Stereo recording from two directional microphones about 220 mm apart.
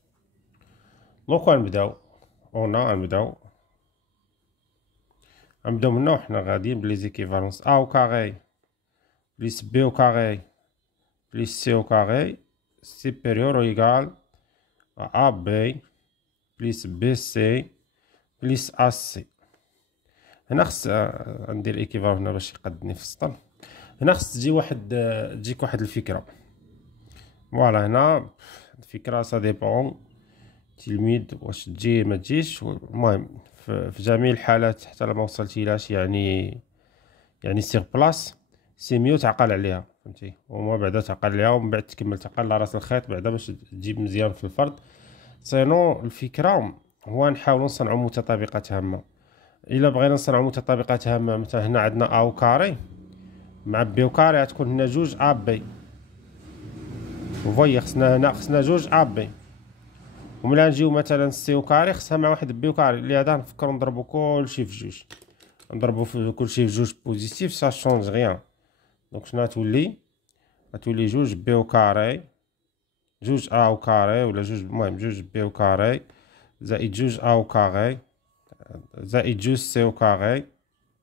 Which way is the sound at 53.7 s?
40° left (ahead or behind).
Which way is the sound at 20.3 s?
45° left (ahead or behind).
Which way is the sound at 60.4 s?
40° left (ahead or behind).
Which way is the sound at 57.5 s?
40° left (ahead or behind).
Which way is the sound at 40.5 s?
40° left (ahead or behind).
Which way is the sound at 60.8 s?
40° left (ahead or behind).